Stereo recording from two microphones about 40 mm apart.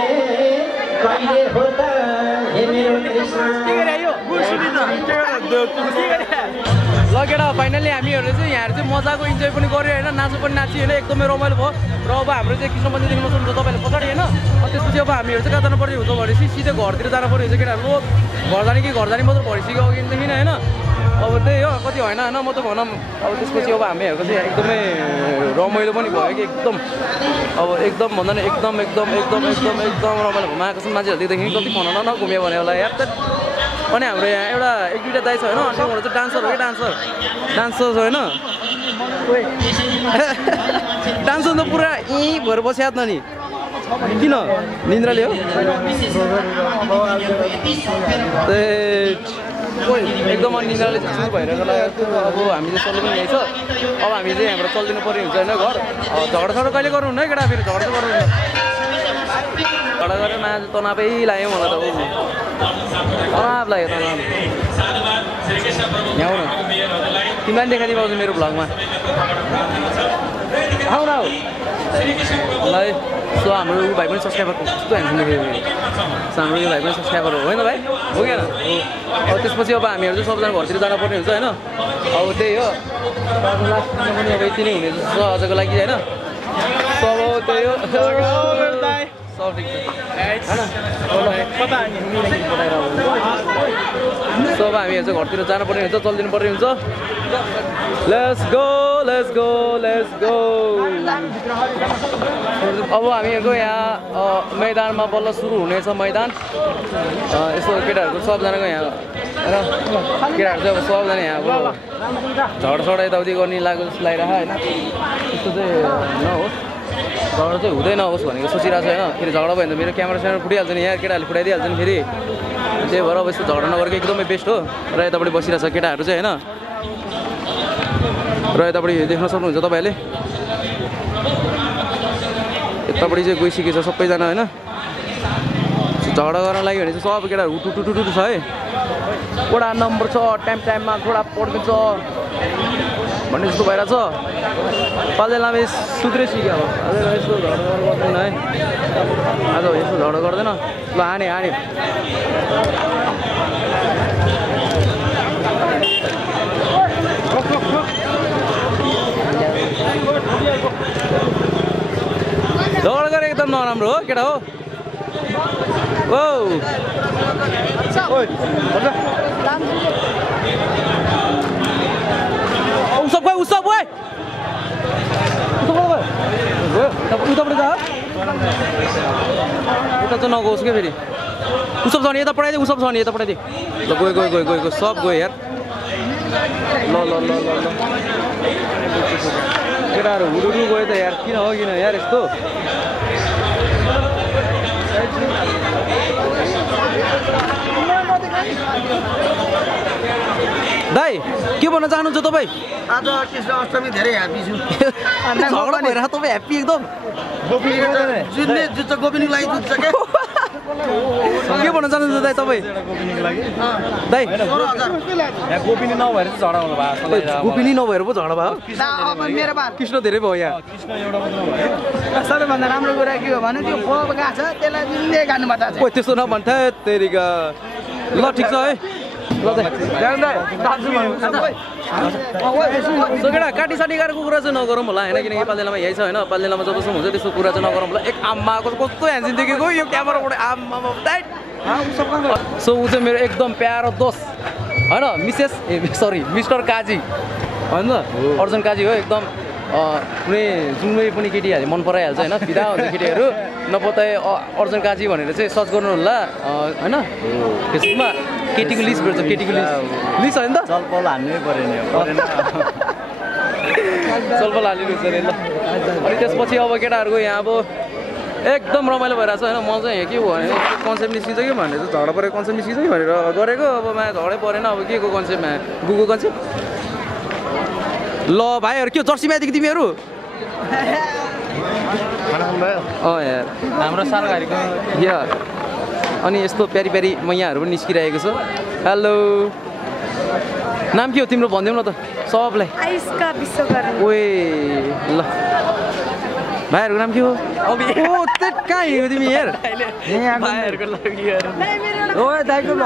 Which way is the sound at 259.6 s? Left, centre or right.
Right.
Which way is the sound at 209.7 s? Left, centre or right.
Centre.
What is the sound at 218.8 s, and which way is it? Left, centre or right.
Speech, left.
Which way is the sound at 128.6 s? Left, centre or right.
Centre.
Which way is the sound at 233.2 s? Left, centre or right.
Centre.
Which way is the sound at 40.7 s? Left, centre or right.
Right.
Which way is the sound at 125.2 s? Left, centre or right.
Centre.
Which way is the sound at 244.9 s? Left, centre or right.
Centre.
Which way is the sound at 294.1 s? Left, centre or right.
Centre.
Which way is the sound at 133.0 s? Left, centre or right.
Centre.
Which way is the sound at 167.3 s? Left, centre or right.
Centre.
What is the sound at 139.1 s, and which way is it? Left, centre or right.
Speech, centre.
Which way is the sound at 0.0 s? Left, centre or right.
Centre.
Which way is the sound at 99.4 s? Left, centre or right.
Centre.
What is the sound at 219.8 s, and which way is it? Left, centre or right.
Speech, right.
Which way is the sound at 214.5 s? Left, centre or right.
Left.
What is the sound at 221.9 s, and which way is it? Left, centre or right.
Speech, centre.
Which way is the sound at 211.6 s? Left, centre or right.
Centre.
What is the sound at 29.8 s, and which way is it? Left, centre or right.
Speech, centre.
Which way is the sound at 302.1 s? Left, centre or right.
Right.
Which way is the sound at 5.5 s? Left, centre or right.
Centre.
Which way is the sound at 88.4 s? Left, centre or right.
Right.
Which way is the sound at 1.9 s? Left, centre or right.
Centre.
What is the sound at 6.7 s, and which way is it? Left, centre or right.
Speech, centre.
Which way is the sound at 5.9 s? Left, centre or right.
Centre.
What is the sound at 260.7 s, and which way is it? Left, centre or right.
Speech, centre.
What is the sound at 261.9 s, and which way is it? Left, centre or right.
Speech, right.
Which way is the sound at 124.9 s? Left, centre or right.
Right.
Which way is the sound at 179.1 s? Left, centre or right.
Centre.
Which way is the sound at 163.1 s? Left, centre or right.
Centre.